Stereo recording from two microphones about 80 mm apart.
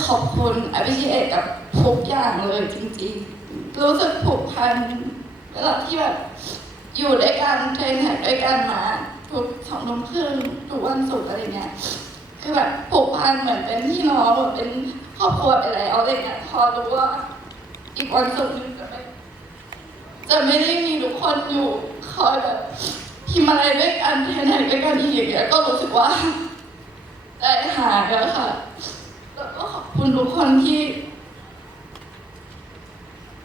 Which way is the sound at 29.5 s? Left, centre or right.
Right.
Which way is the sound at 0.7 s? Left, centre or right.
Right.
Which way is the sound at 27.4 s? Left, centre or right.
Right.